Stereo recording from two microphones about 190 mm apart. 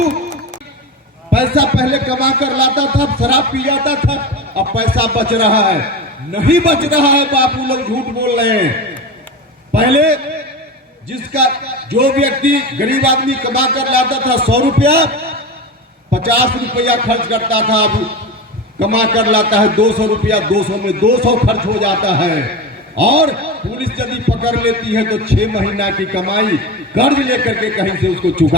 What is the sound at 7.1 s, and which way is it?
A man's voice, 55° right (ahead or behind).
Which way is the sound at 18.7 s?
60° right (ahead or behind).